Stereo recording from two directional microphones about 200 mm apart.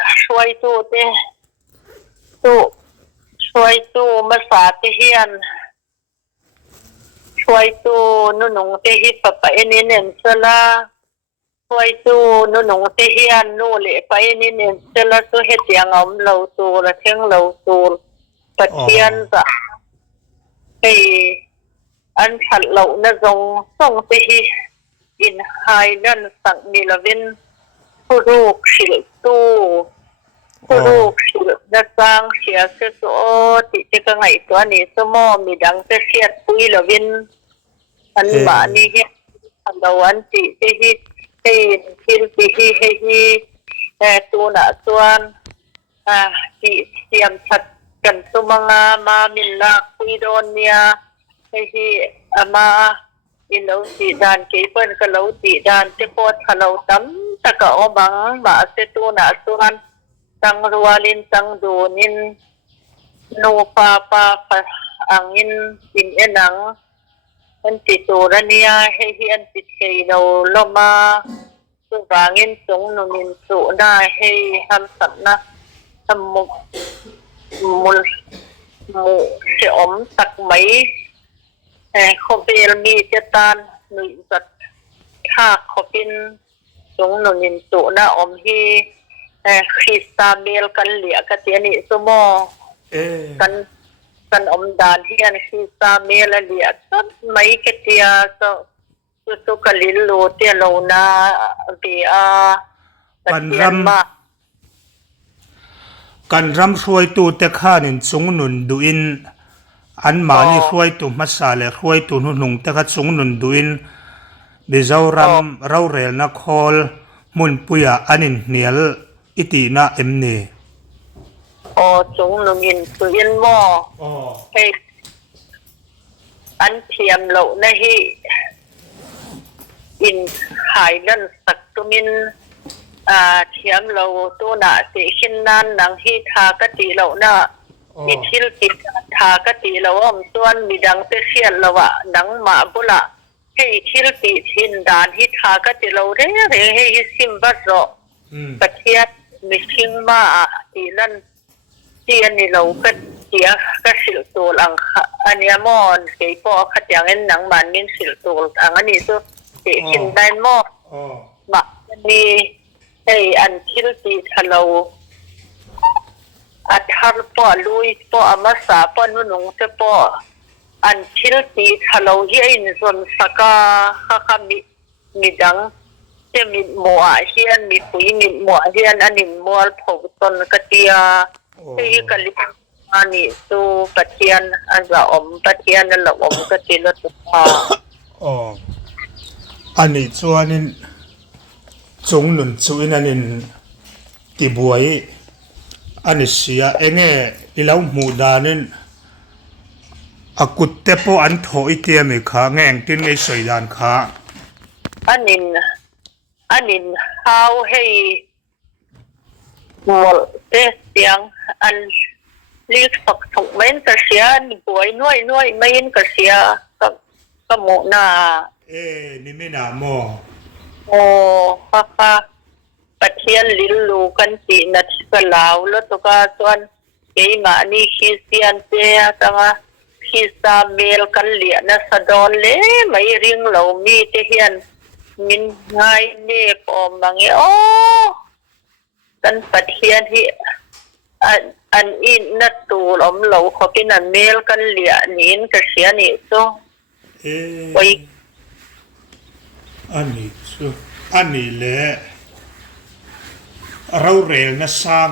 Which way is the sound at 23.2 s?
60° left (ahead or behind).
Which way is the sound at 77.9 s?
60° left (ahead or behind).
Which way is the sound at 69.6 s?
60° left (ahead or behind).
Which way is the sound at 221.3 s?
70° left (ahead or behind).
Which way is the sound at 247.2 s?
35° right (ahead or behind).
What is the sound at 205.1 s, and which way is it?
Speech, 60° left (ahead or behind).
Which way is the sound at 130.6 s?
60° left (ahead or behind).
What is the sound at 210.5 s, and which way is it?
Speech, 70° left (ahead or behind).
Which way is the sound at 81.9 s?
60° left (ahead or behind).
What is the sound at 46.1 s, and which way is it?
Speech, 60° left (ahead or behind).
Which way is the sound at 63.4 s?
65° left (ahead or behind).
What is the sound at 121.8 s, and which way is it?
Speech, 65° left (ahead or behind).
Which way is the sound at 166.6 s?
60° left (ahead or behind).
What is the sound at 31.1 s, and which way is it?
Speech, 65° left (ahead or behind).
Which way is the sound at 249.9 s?
40° right (ahead or behind).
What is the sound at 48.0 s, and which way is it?
Speech, 65° left (ahead or behind).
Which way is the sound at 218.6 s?
40° right (ahead or behind).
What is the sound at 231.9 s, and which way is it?
A woman's voice, 75° left (ahead or behind).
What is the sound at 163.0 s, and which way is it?
Speech, 65° left (ahead or behind).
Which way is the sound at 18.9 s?
60° left (ahead or behind).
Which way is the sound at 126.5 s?
65° left (ahead or behind).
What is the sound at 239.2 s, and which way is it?
A woman's voice, 65° left (ahead or behind).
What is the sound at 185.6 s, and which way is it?
Speech, 60° left (ahead or behind).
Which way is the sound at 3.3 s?
65° left (ahead or behind).